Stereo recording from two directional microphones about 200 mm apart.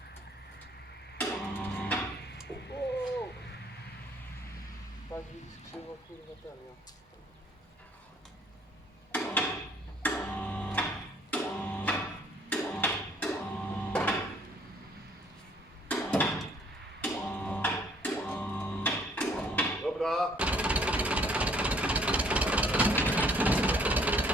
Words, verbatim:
Tak widzisz krzywo, kurwa, ten ja. Dobra.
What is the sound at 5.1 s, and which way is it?
Speech, 20° left (ahead or behind).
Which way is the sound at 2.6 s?
55° left (ahead or behind).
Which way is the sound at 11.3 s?
10° left (ahead or behind).